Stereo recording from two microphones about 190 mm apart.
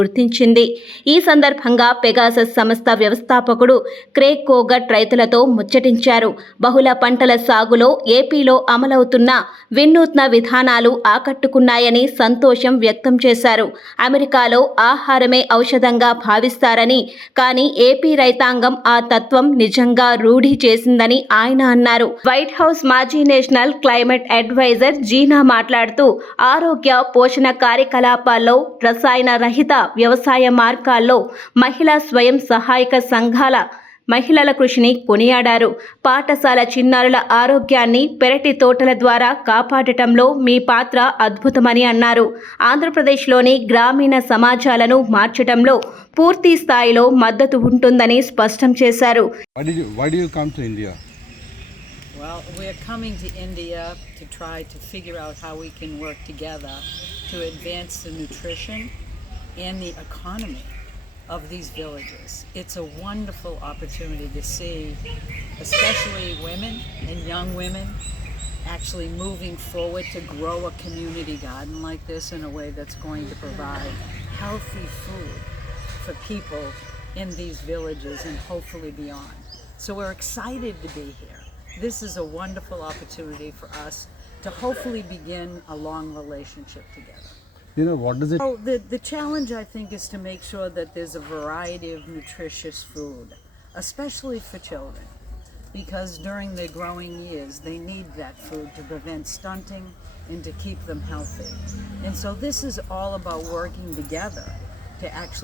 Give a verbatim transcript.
గుర్తించింది. ఈ సందర్భంగా పెగాసస్ సంస్థ వ్యవస్థాపకుడు క్రేగ్ కోగట్ రైతులతో ముచ్చటించారు. బహుళ పంటల సాగులో ఏపీలో అమలవుతున్న వినూత్న విధానాలు ఆకట్టుకున్నాయని సంతోషం వ్యక్తం చేశారు. అమెరికాలో ఆహారమే ఔషధంగా భావిస్తారని, కానీ ఏపీ రైతాంగం ఆ తత్వం నిజంగా రూఢి చేసిందని ఆయన అన్నారు. వైట్ హౌస్ మాజీ నేషనల్ క్లైమేట్ అడ్వైజర్ జీనా మాట్లాడుతూ ఆరోగ్య పోషణ కార్యకలాపాల్లో రసాయన రహిత వ్యవసాయ మార్గాల్లో మహిళా స్వయం సహాయక సంఘాల మహిళల కృషిని కొనియాడారు. పాఠశాల చిన్నారుల ఆరోగ్యాన్ని పెరటి తోటల ద్వారా కాపాడటంలో మీ పాత్ర అద్భుతమని అన్నారు. ఆంధ్రప్రదేశ్లోని గ్రామీణ సమాజాలను మార్చడంలో పూర్తి స్థాయిలో మద్దతు ఉంటుందని స్పష్టం చేశారు. Well, we're coming to India to try to figure out how we can work together to advance the nutrition and the economy of these villages. It's a wonderful opportunity to see, especially women and young women, actually moving forward to grow a community garden like this in a way that's going to provide healthy food for people in these villages and hopefully beyond. So we're excited to be here. This is a wonderful opportunity for us to hopefully begin a long relationship together. You know, what does it... Oh, the, the challenge, I think, is to make sure that there's a variety of nutritious food, especially for children, because during their growing years, they need that food to prevent stunting and to keep them healthy. And so this is all about working together to actually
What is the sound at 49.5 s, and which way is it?
Speech, 55° left (ahead or behind).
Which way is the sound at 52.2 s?
10° left (ahead or behind).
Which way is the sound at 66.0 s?
15° left (ahead or behind).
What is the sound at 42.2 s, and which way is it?
A woman's voice, 10° left (ahead or behind).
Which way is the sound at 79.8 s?
5° left (ahead or behind).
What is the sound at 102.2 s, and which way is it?
Speech, 15° left (ahead or behind).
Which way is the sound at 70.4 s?
10° left (ahead or behind).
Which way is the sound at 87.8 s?
55° left (ahead or behind).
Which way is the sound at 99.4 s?
15° left (ahead or behind).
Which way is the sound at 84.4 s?
10° left (ahead or behind).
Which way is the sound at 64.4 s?
15° left (ahead or behind).